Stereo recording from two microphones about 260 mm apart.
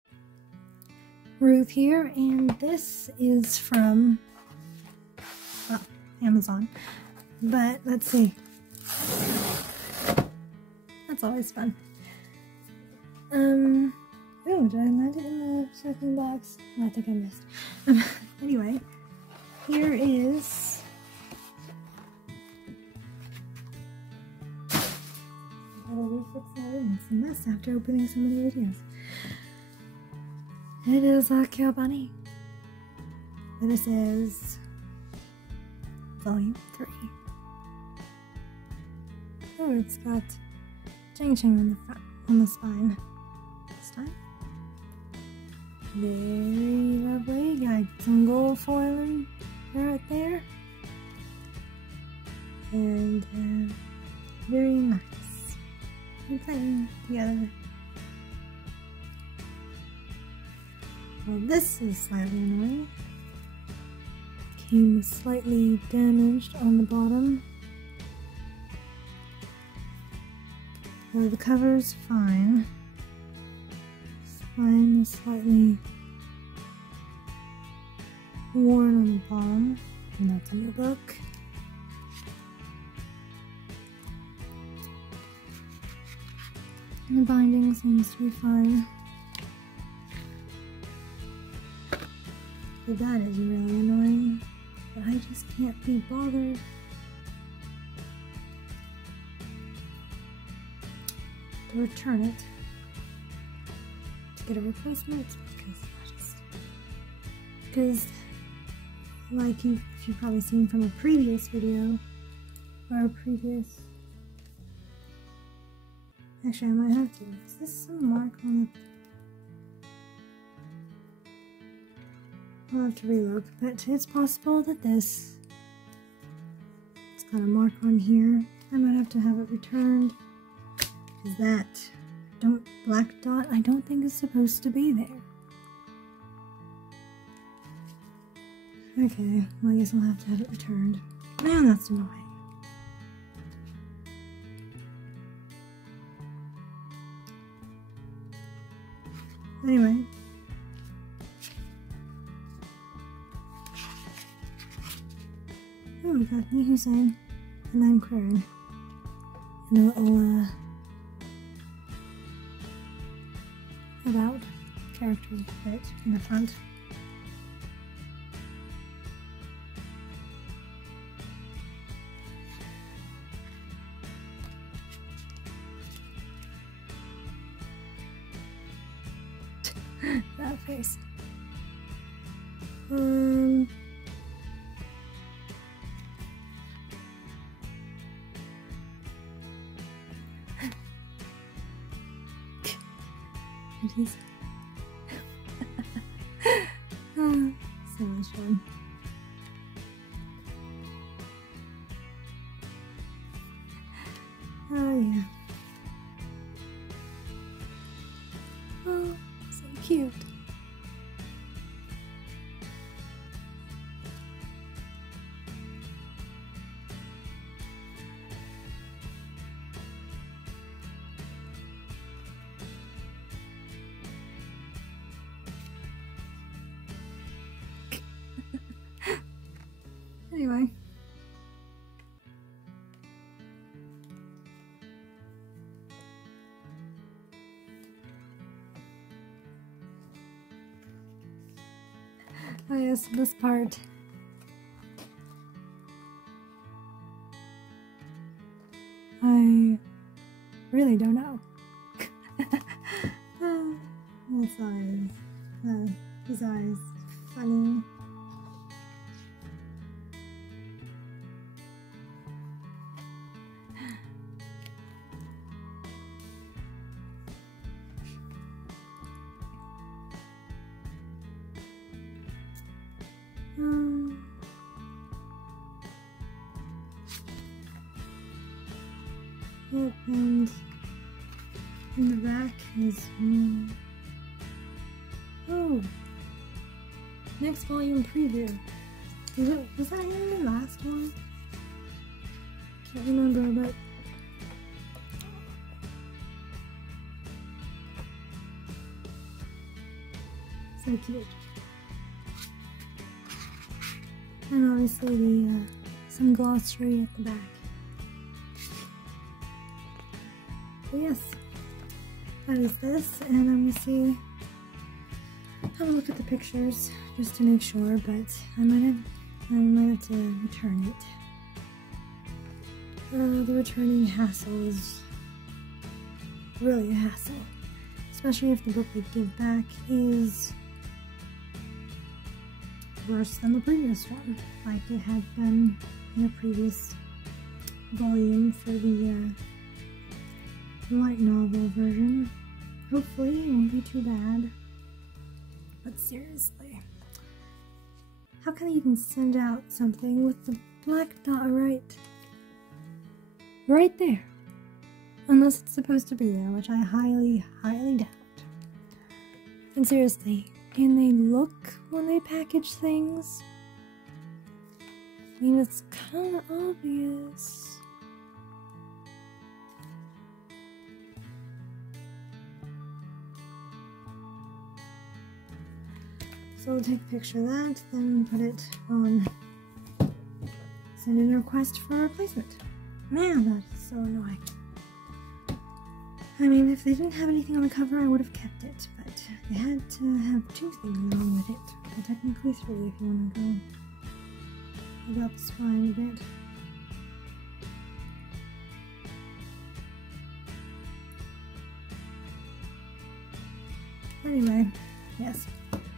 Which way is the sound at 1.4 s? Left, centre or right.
Right.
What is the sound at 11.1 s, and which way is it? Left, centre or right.
Speech, right.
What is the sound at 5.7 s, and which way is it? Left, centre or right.
Speech, right.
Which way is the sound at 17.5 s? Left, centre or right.
Right.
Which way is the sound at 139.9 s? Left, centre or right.
Right.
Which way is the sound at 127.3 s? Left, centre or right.
Right.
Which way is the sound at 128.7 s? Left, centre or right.
Right.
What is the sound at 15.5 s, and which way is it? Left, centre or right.
Music, right.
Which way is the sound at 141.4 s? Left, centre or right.
Right.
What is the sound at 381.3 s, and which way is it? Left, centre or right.
Speech, right.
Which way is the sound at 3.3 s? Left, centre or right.
Right.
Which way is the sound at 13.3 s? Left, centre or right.
Right.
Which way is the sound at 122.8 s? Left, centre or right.
Right.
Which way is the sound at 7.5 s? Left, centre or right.
Right.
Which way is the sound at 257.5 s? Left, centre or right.
Centre.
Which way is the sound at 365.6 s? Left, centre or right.
Right.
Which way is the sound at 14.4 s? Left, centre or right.
Right.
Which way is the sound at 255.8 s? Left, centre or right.
Centre.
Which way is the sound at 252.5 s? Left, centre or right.
Right.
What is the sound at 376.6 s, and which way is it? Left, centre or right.
Speech, right.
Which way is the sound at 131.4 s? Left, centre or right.
Right.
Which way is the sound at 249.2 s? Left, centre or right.
Right.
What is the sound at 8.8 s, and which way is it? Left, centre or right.
Music, centre.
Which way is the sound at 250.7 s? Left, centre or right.
Right.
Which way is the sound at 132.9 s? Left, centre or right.
Right.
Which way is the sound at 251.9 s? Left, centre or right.
Right.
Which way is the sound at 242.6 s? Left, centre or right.
Right.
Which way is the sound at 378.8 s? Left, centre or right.
Right.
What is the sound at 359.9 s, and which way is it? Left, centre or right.
Speech, right.